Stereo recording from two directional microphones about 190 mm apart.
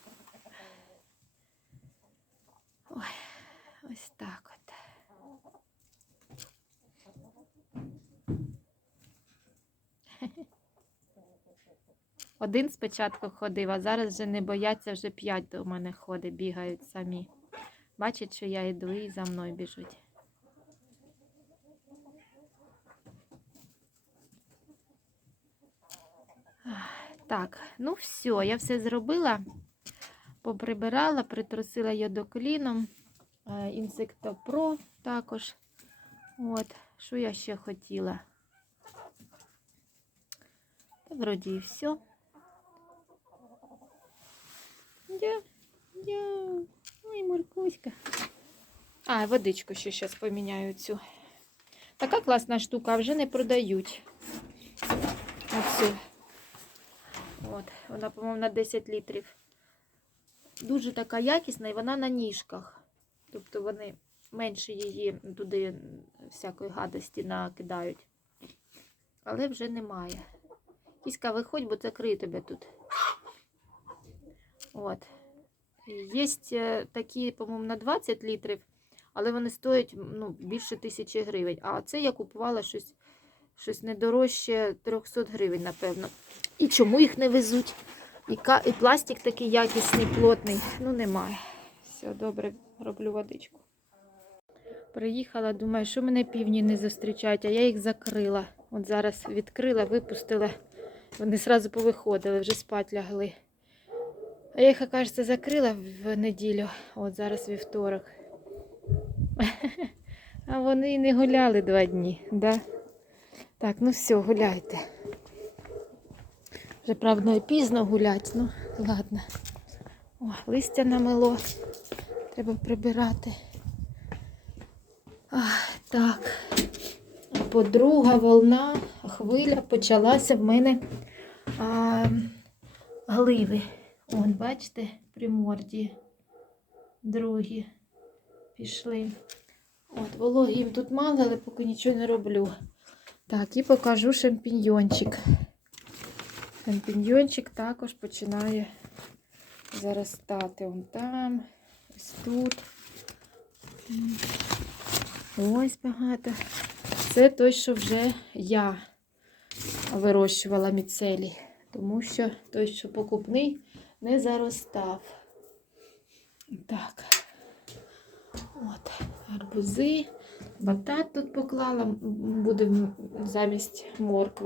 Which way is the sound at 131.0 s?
10° left (ahead or behind).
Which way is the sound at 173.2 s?
25° left (ahead or behind).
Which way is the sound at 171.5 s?
20° left (ahead or behind).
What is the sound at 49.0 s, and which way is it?
Speech, centre (ahead or behind).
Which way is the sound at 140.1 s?
25° left (ahead or behind).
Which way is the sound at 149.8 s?
10° left (ahead or behind).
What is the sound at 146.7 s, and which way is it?
Speech, 15° left (ahead or behind).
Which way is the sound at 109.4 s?
5° left (ahead or behind).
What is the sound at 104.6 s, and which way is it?
Speech, centre (ahead or behind).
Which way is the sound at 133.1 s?
10° left (ahead or behind).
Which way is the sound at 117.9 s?
20° left (ahead or behind).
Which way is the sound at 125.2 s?
20° left (ahead or behind).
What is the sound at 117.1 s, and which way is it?
A woman's voice, 5° right (ahead or behind).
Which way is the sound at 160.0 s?
25° left (ahead or behind).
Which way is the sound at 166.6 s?
30° left (ahead or behind).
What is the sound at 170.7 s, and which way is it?
Speech, 10° left (ahead or behind).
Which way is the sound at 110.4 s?
5° left (ahead or behind).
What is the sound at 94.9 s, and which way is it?
Speech, 5° left (ahead or behind).